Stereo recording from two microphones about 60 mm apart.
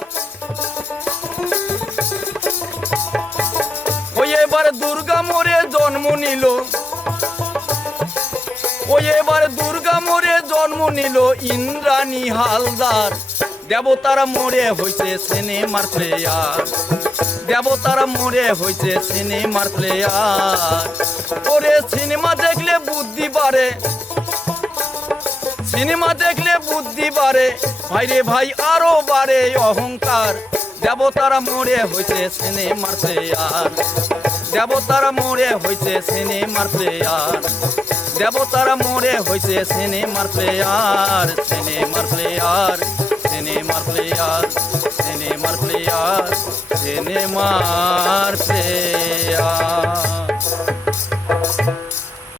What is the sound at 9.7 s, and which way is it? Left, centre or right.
Music, centre.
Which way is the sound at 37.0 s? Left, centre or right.
Centre.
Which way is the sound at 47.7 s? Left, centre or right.
Centre.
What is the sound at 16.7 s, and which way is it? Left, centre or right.
Music, centre.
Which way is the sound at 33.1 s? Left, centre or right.
Centre.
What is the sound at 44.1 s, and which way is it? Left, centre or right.
Music, centre.